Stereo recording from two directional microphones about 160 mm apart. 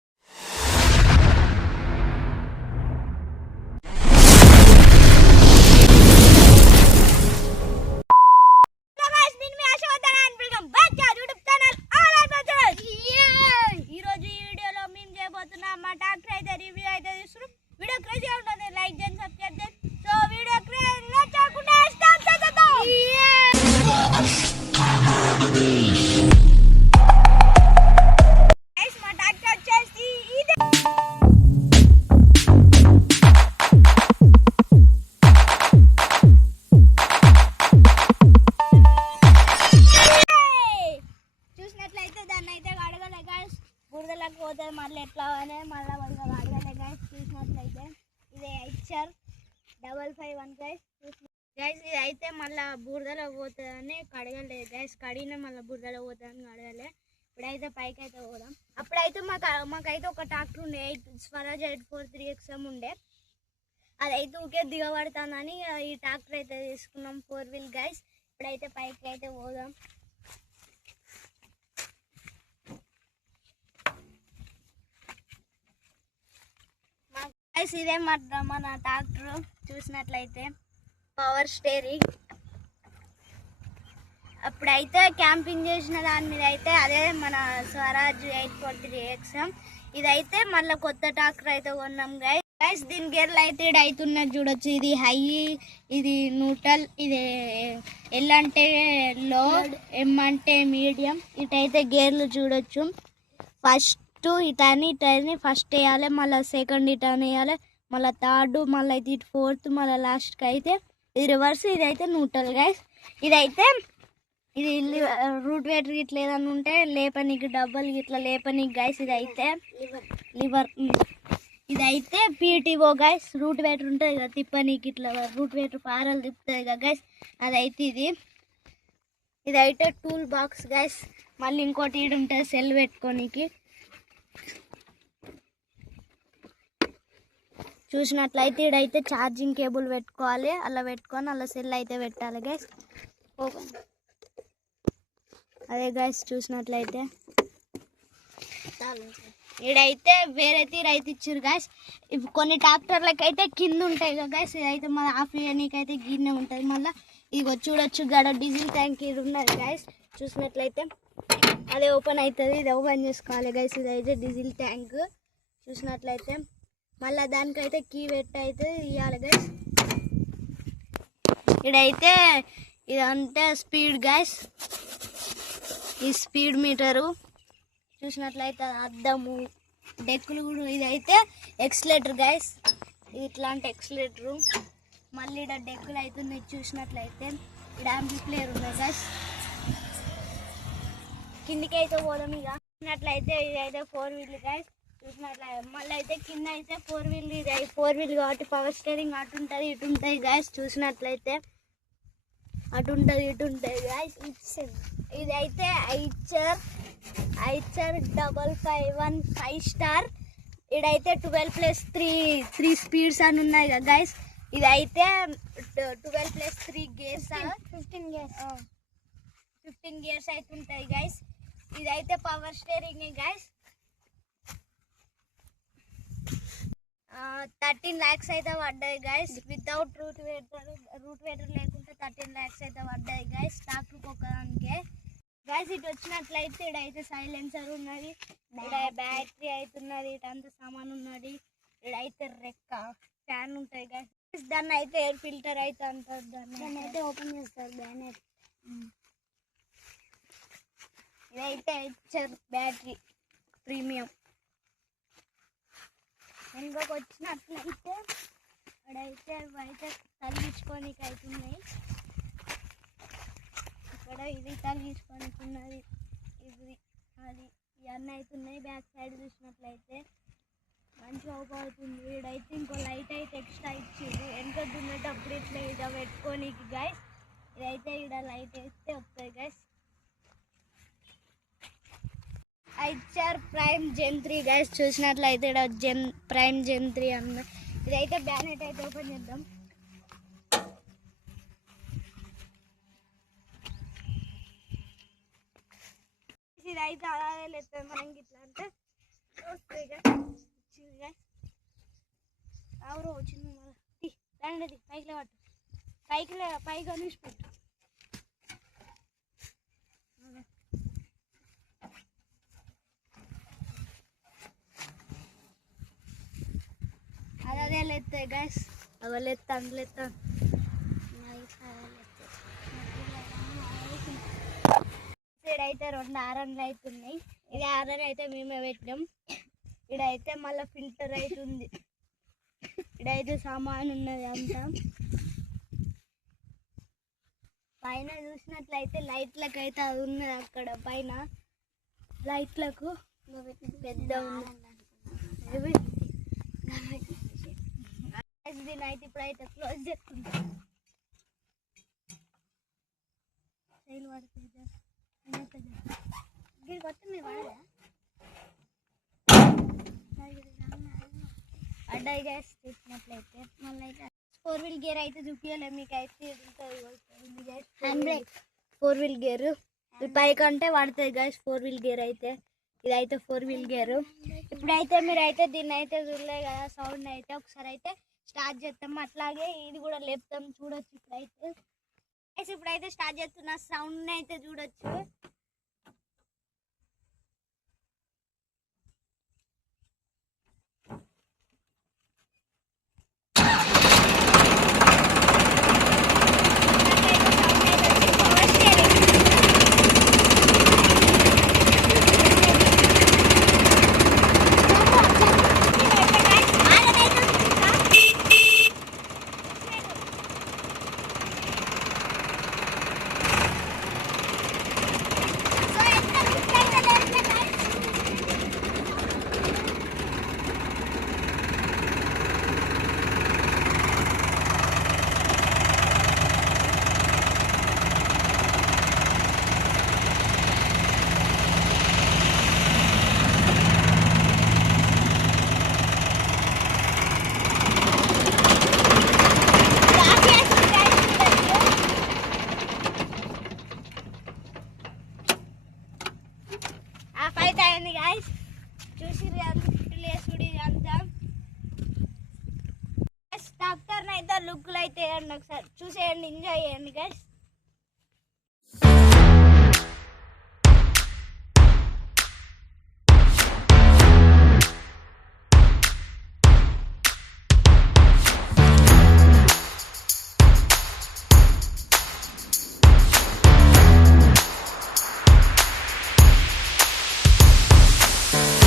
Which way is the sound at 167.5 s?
65° left (ahead or behind).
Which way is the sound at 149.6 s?
35° right (ahead or behind).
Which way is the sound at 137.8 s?
40° right (ahead or behind).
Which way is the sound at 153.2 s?
10° right (ahead or behind).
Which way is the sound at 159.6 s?
10° left (ahead or behind).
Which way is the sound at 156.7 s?
50° left (ahead or behind).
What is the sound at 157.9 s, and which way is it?
A child's voice, 20° left (ahead or behind).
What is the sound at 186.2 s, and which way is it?
Speech, 20° right (ahead or behind).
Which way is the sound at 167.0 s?
60° left (ahead or behind).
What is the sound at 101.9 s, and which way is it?
A woman's voice, 15° left (ahead or behind).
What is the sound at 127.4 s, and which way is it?
A woman's voice, 55° right (ahead or behind).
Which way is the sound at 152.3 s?
30° left (ahead or behind).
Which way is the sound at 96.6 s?
80° right.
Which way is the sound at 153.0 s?
5° left (ahead or behind).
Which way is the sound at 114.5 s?
Centre (ahead or behind).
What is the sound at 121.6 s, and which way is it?
Speech, 35° right (ahead or behind).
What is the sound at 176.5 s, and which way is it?
Speech, 20° left (ahead or behind).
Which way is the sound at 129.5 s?
15° left (ahead or behind).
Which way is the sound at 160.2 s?
25° left (ahead or behind).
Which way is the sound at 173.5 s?
25° left (ahead or behind).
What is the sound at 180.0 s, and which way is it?
Speech, 50° left (ahead or behind).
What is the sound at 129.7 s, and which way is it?
Speech, 40° left (ahead or behind).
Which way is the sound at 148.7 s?
50° left (ahead or behind).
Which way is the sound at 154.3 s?
20° left (ahead or behind).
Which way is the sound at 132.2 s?
80° right.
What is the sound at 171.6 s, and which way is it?
A child's voice, 15° left (ahead or behind).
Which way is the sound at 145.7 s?
15° right (ahead or behind).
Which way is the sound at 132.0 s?
45° right (ahead or behind).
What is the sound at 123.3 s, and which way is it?
Speech, 25° right (ahead or behind).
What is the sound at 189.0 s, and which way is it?
Speech, centre (ahead or behind).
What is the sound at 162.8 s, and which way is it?
Speech, 60° left (ahead or behind).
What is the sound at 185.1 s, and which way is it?
Speech, 5° right (ahead or behind).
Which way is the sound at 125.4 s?
30° right (ahead or behind).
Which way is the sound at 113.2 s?
Centre (ahead or behind).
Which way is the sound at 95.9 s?
80° right.